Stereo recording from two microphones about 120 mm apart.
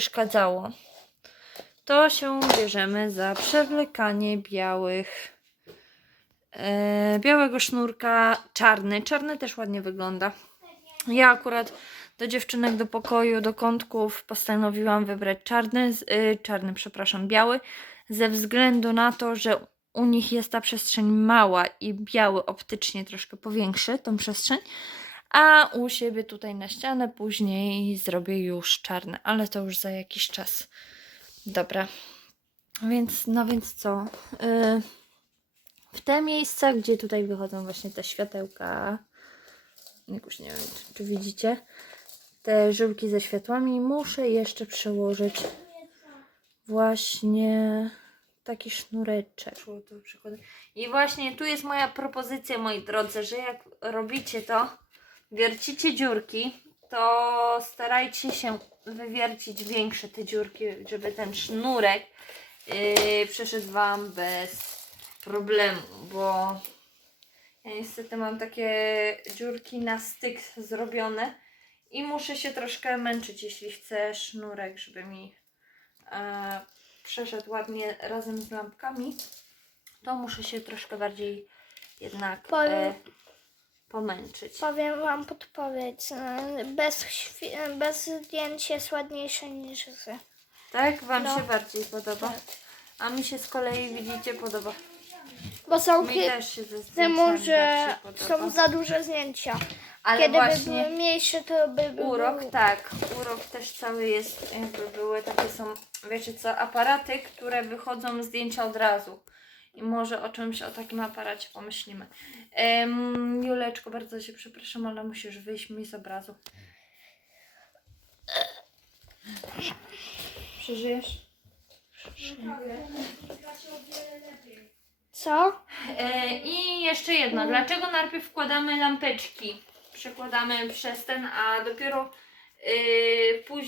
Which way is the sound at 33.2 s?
55° right (ahead or behind).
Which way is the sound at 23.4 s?
30° left (ahead or behind).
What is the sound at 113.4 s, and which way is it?
Speech, 5° left (ahead or behind).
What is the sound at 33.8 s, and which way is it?
Speech, 35° right (ahead or behind).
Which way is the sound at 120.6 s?
75° left (ahead or behind).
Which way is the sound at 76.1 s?
25° left (ahead or behind).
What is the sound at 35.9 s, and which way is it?
Speech, 40° right (ahead or behind).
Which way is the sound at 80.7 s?
5° left (ahead or behind).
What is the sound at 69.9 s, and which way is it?
A woman's voice, 25° left (ahead or behind).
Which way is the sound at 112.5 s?
20° left (ahead or behind).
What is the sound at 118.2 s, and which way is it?
Hiccup, 5° right (ahead or behind).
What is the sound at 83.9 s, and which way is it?
A woman's voice, 20° left (ahead or behind).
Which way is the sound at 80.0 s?
20° right (ahead or behind).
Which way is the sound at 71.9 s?
5° left (ahead or behind).